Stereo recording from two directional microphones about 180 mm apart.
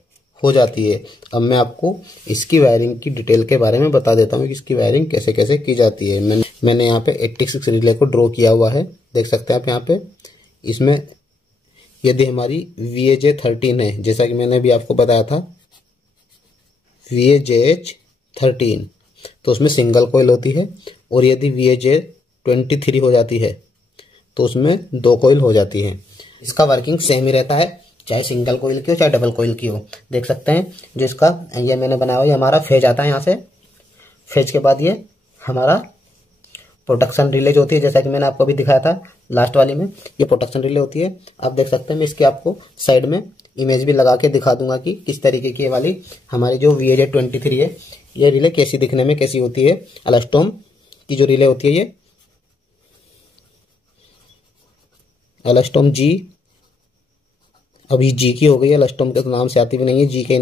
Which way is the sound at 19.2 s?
30° left (ahead or behind).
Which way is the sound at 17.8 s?
35° left (ahead or behind).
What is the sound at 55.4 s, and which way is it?
Speech, 35° left (ahead or behind).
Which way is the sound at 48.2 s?
25° left (ahead or behind).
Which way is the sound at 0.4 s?
25° left (ahead or behind).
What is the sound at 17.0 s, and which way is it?
Speech, 35° left (ahead or behind).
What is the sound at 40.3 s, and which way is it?
Speech, 35° left (ahead or behind).